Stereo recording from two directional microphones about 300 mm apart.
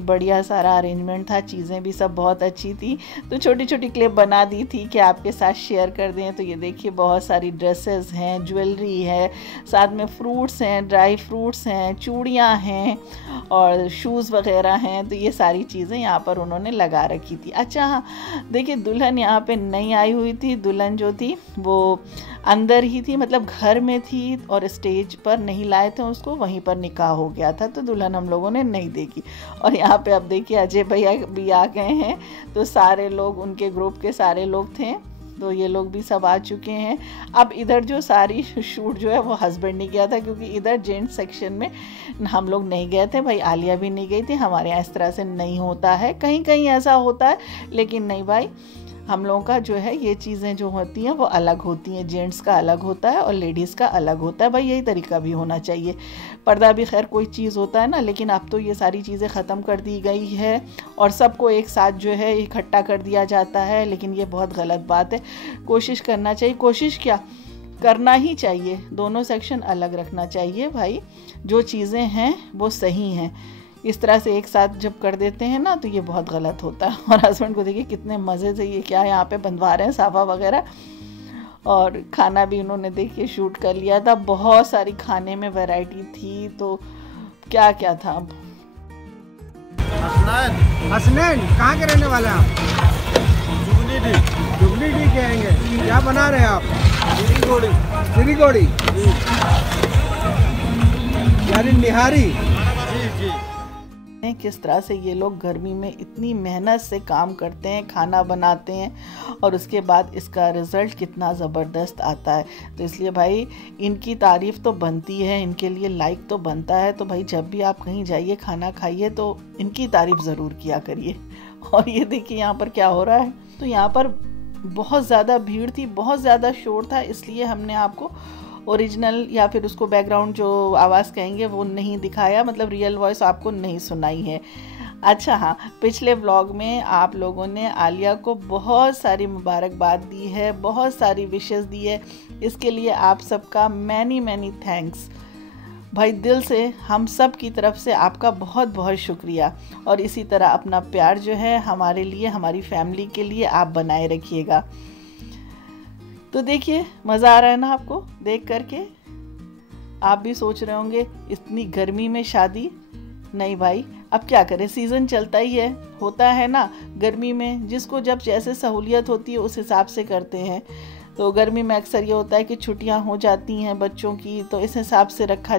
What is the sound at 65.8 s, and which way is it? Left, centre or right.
A woman's voice, centre.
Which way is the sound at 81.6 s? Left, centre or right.
Centre.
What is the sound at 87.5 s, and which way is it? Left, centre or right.
A woman's voice, centre.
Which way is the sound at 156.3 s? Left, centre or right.
Centre.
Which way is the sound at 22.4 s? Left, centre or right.
Centre.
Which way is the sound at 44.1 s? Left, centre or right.
Centre.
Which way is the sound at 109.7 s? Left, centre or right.
Centre.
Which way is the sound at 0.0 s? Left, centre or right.
Centre.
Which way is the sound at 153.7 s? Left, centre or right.
Centre.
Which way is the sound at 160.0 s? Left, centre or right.
Centre.